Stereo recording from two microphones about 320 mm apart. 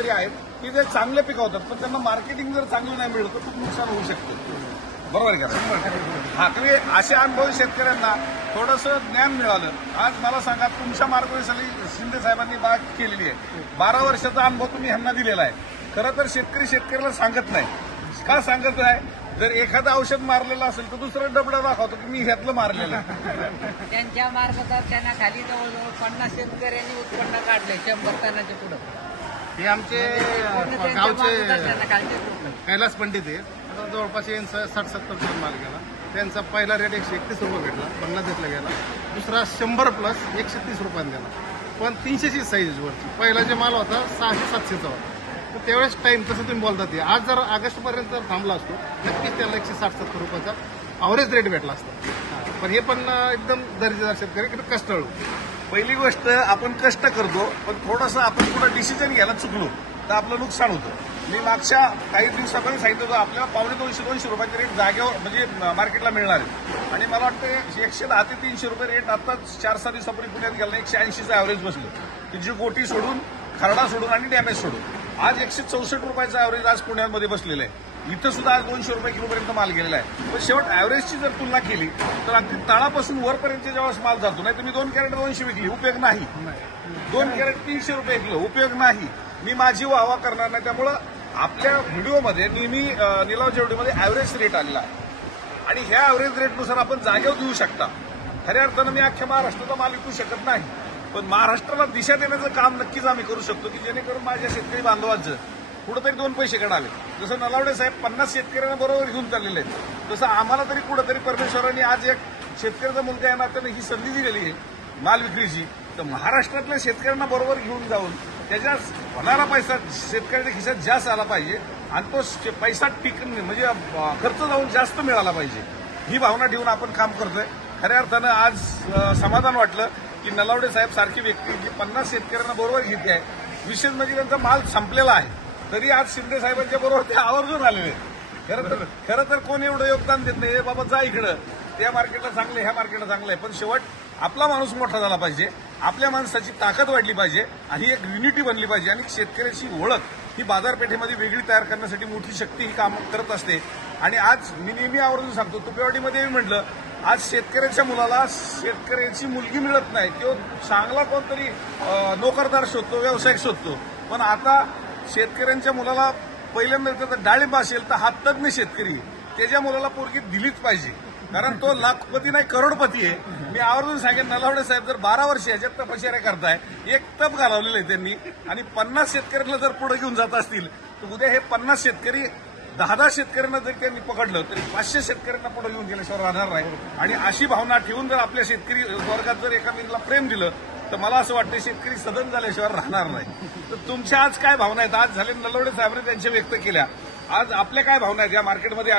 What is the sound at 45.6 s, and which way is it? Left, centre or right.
Speech, centre.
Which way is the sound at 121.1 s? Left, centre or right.
Centre.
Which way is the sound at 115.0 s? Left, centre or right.
Centre.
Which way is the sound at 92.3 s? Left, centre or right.
Centre.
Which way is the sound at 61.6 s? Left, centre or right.
Centre.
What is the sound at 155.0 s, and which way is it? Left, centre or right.
A man's voice, centre.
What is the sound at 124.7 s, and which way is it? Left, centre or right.
A man's voice, centre.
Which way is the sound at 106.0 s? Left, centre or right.
Centre.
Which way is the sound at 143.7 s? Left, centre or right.
Centre.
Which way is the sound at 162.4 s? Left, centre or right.
Centre.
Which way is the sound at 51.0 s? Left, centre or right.
Centre.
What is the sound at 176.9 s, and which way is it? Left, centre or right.
A man's voice, centre.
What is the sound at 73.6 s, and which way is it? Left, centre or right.
A man's voice, centre.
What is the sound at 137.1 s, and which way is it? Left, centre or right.
Speech, centre.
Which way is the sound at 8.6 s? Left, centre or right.
Centre.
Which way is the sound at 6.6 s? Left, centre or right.
Centre.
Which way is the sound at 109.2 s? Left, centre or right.
Centre.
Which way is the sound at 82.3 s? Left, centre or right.
Centre.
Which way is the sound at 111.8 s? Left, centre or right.
Centre.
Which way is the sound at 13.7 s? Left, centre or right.
Centre.